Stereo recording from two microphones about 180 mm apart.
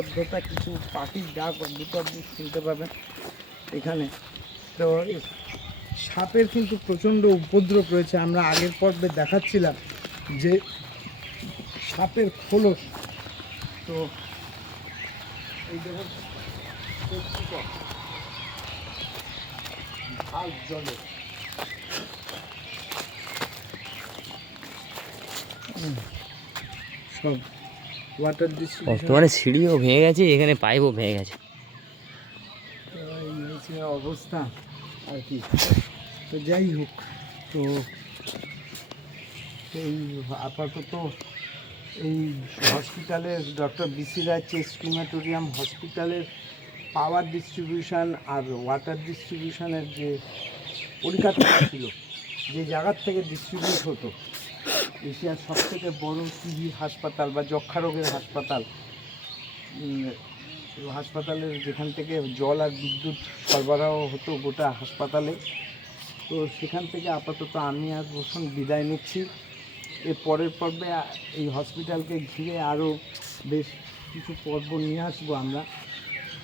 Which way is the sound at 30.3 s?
60° right (ahead or behind).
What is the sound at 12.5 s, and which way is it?
Speech, 45° left (ahead or behind).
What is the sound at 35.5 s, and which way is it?
Speech, 20° right (ahead or behind).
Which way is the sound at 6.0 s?
45° left (ahead or behind).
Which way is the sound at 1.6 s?
15° left (ahead or behind).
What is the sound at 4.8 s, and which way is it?
Speech, 15° left (ahead or behind).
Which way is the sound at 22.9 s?
5° left (ahead or behind).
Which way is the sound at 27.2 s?
75° left (ahead or behind).